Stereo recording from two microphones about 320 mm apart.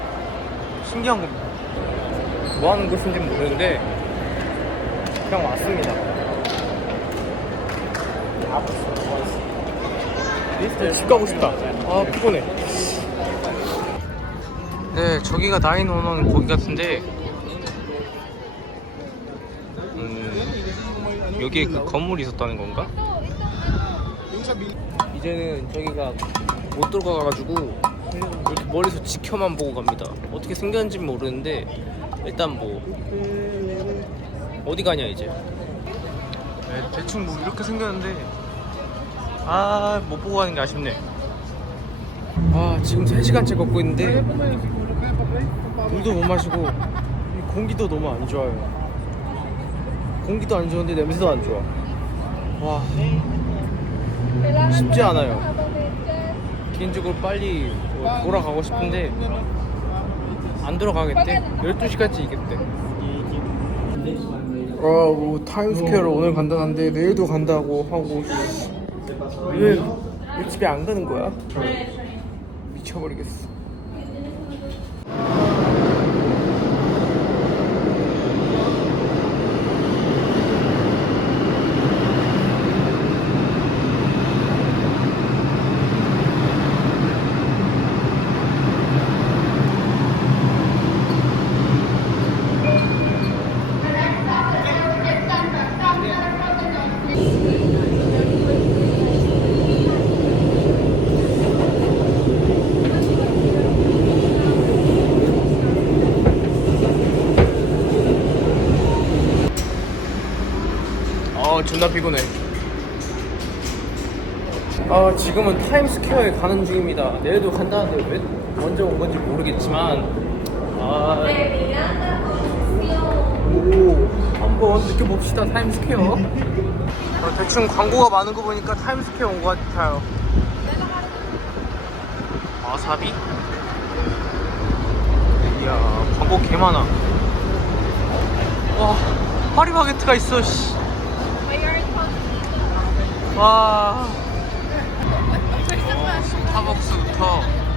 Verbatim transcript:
신기한 겁니다. 뭐 하는 곳인지 모르는데 그냥 왔습니다. 집 가고 싶다. 아 피곤해. 네, 저기가 나인원원 고기 같은데 음, 여기에 그 건물이 있었다는 건가? 이제는 저기가 못 들어가가지고 이렇게 멀리서 지켜만 보고 갑니다. 어떻게 생겼는지 모르는데 일단 뭐 어디 가냐 이제. 네, 대충 뭐 이렇게 생겼는데 아 못 보고 가는 게 아쉽네. 아 지금 세 시간째 걷고 있는데 물도 못 마시고 공기도 너무 안 좋아요. 공기도 안 좋은데 냄새도 안 좋아. 와 쉽지 않아요. 개인적으로 빨리 돌아가고 싶은데 안 돌아가겠대. 열두 시까지 이겠대. 아, 뭐 타임스퀘어를 오늘 간다는데 내일도 간다고 하고 왜, 왜 집에 안 가는 거야? 미쳐버리겠어. 아 존나 피곤해. 아 지금은 타임스퀘어에 가는 중입니다. 내일도 간다는데 왜 먼저 온 건지 모르겠지만 아 오 한번 느껴봅시다 타임스퀘어. 아, 대충 광고가 많은 거 보니까 타임스퀘어 온 것 같아요. 와사비? 이야 광고 개 많아. 와 파리바게트가 있어. 씨. 와 스타벅스부터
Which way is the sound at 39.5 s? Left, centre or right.
Centre.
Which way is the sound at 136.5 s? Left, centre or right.
Centre.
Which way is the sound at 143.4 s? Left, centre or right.
Centre.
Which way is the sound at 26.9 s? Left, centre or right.
Centre.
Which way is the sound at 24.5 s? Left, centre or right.
Centre.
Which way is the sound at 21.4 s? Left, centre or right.
Centre.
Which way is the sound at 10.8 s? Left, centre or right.
Centre.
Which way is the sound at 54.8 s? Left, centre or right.
Centre.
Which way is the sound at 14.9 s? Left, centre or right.
Centre.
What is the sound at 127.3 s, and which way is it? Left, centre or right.
Speech, centre.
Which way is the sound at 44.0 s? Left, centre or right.
Right.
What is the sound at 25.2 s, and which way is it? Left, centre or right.
A man's voice, centre.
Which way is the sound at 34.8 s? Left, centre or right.
Centre.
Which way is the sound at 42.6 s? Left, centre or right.
Centre.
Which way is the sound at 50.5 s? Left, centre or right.
Centre.